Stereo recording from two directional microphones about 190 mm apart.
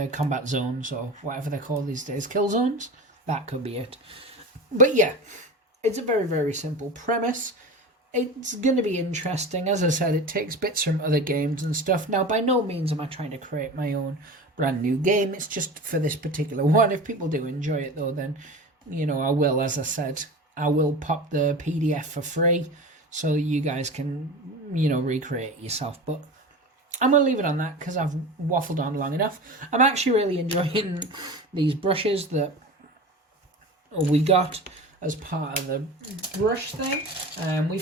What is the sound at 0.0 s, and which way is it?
Speech, 40° right (ahead or behind).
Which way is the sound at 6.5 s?
40° right (ahead or behind).